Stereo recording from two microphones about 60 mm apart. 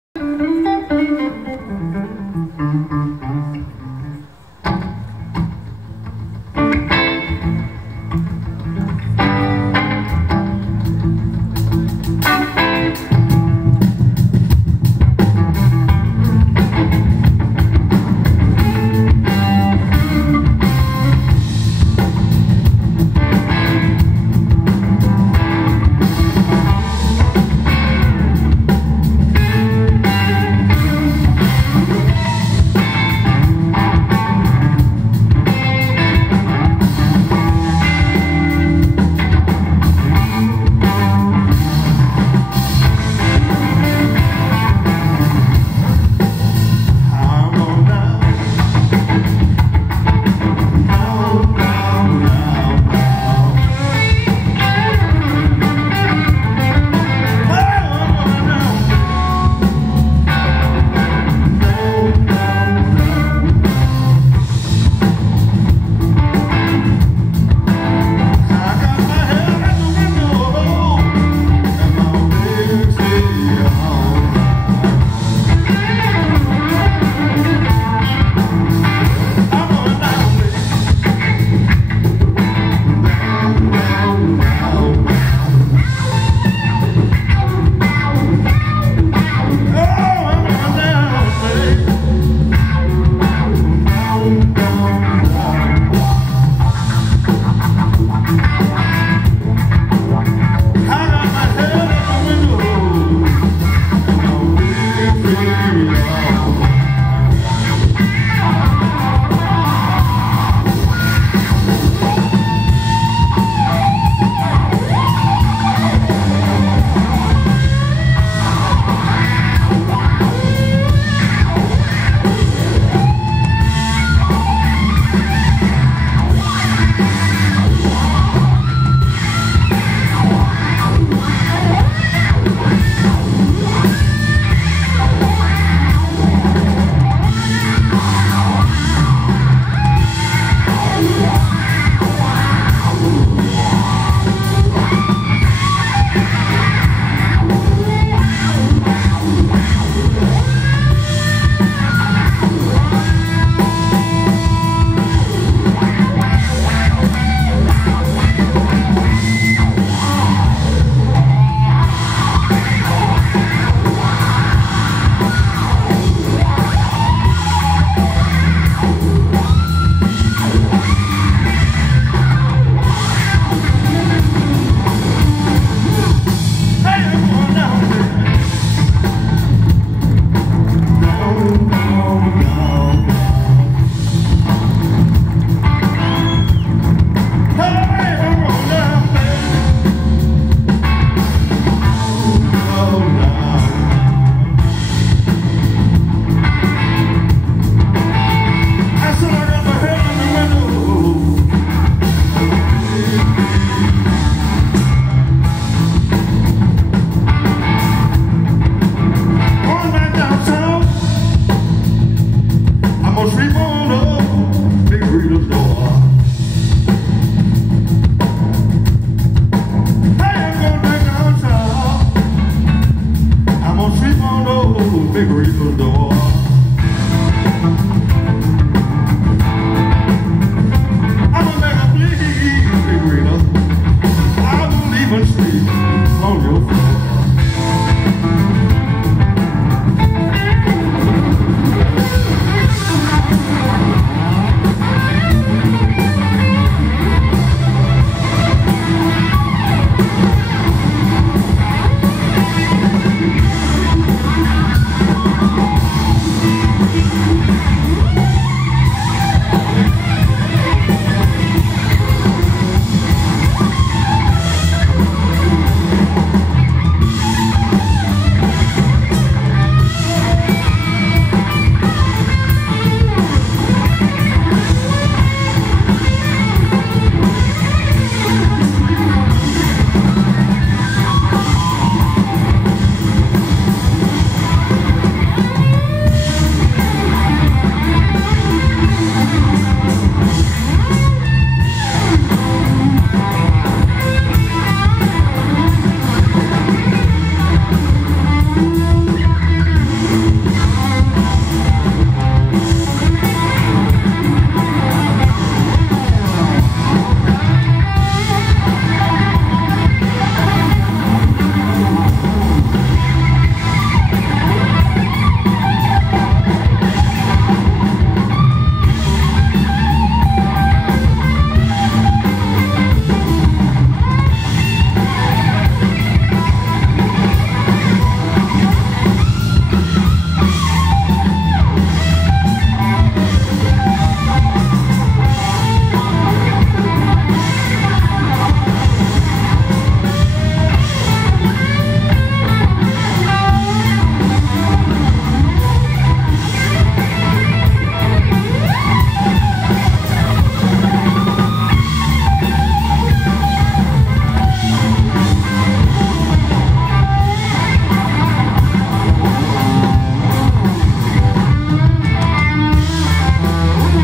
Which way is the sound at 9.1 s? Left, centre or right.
Left.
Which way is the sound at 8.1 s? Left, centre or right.
Right.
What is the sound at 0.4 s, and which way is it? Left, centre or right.
Music, left.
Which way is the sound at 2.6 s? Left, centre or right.
Left.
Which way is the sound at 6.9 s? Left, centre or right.
Left.